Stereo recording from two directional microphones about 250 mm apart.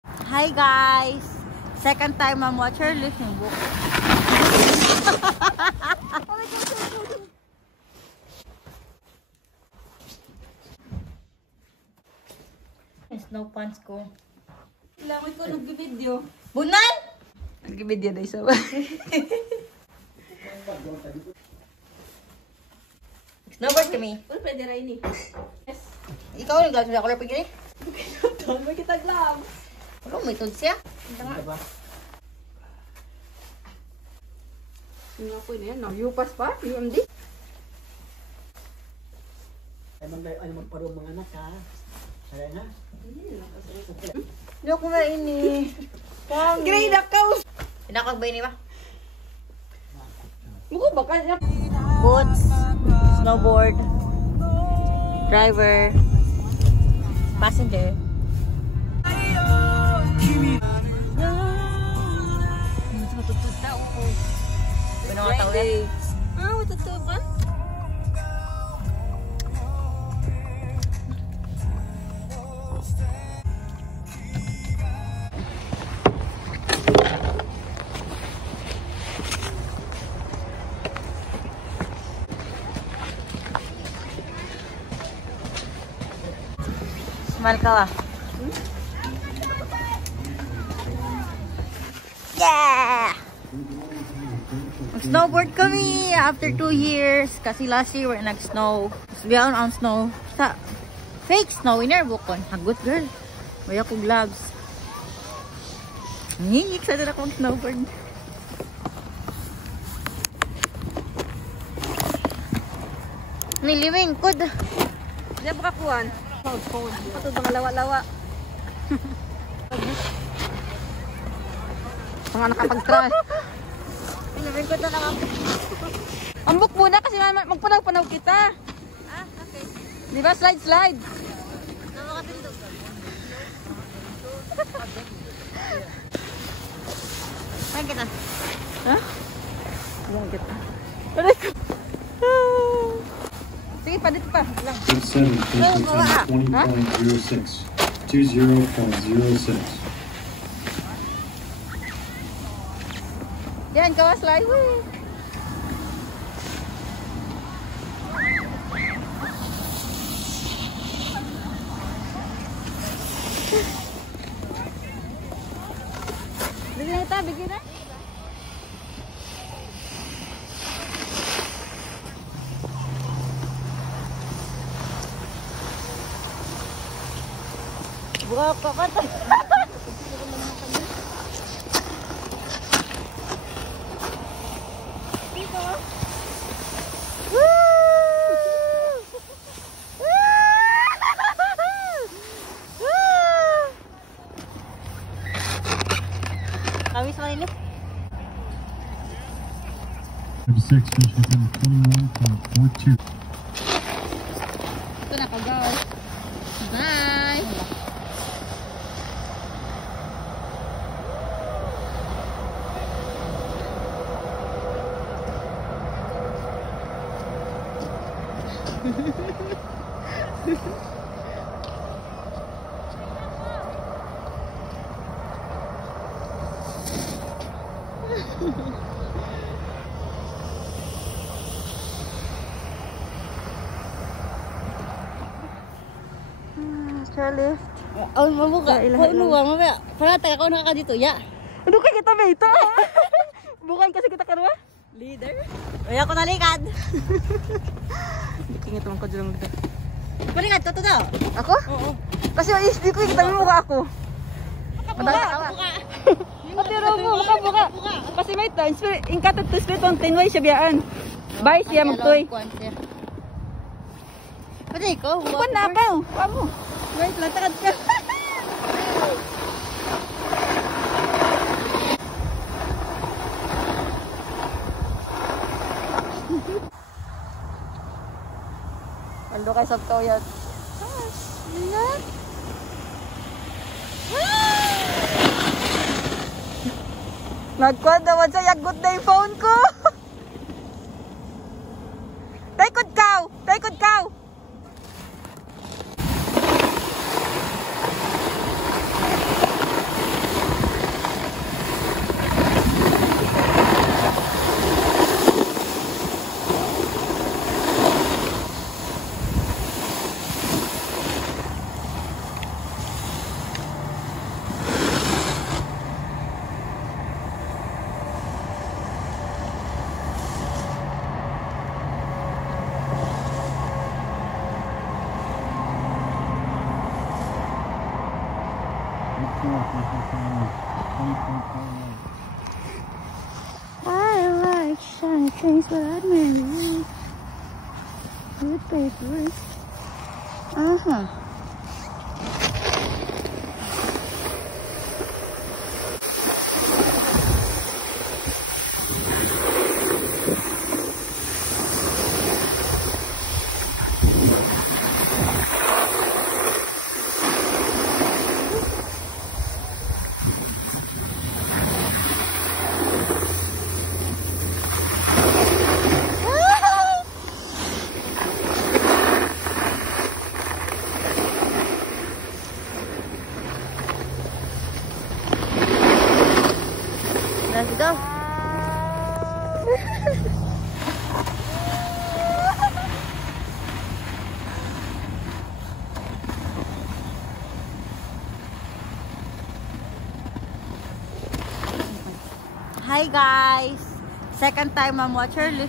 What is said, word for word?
Hi guys! Second time I'm watching listening book. Snow pants ko. Lamay ko nag-video. Bunan! Nag-video na isa ba? Snowboard kami. Wala pwede rin eh. Yes. Ikaw yung glasses ako lang pagkiri? May kita gloves. Wala, may tod siya. Ito ba? Yung ako yun yan. Yupas pa? U M D? Ay magparong mga anak ha. Kaya na? Hindi ako na ini. Grade ako. Pinakagbay ni ba? Buko baka niya. Boots, snowboard, driver, passenger. Matututut na ako. Pinakataw na. Ah, matututut ba? Mahal ka ba? Hmm? Yeah! Snowboard kami after two years. Kasi last year we're nag-snow. Beyond on snow. Sa fake snow. Inerbukon. Hagot girl. May ako gloves. Hindi, excited ako mag-snowboard. Nilibing kod. Diyan pa kakuhan. Ito mga lawa-lawa. Mga nakapag-trash. Pinabing ko na lang ako. Ambok muna kasi magpanaw-panaw kita. Ah, okay. Di ba? Slide, slide. Namakatindog ka. Saan kita? Ha? Saan kita? Sige pa, dito pa. Lang. twenty point zero six. two zero point zero six. Yan, kawas slide. Bigyan na ito, bigyan na. Buka ka ka ito. Dito. Kami sa mainit. six fish within twenty-one point four two. Ito na ka guys. Bye. Charlie. Oh, mabuka. Kung nuwang mo ba? Para tayo ko na ka dito, ya. Ano kaya kita ba ito? Bukan kasi kita karwa? Leader. Kaya ko nalikad. Kingit naman ko dyan lang dito. Palikad ka to daw? Ako? Oo. Kasi hindi ko kita may mukha ako. Makabuka. Matiro mo, makabuka. Kasi may ito, ingkatat to split on ten way siya biyaan. Bye siya magtoy. Pwede ko? Huwag na ka. Huwag mo. Wait, latakad ka. Palo kayo sa toyot. Ano? Nagkwad naman sa yagot na yung phone ko. Taikod kaw! Taikod kaw! I like shiny things, but I'd marry you with papers. Uh-huh. Let's go. Hi guys. Second time I'm watching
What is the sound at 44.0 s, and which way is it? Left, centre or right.
Speech, centre.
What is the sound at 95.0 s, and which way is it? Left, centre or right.
Speech, centre.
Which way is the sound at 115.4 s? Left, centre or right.
Centre.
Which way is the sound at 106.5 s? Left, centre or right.
Centre.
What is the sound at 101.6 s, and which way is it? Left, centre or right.
Speech, centre.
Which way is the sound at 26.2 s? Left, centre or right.
Centre.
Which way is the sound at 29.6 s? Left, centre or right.
Centre.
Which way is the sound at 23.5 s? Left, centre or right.
Centre.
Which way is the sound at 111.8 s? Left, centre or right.
Centre.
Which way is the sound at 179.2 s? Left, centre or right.
Centre.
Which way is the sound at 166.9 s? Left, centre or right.
Centre.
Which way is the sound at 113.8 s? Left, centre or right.
Centre.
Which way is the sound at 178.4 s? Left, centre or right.
Centre.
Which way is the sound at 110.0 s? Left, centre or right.
Centre.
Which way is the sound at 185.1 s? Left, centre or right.
Centre.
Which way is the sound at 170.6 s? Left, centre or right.
Centre.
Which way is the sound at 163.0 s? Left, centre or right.
Right.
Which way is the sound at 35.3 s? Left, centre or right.
Centre.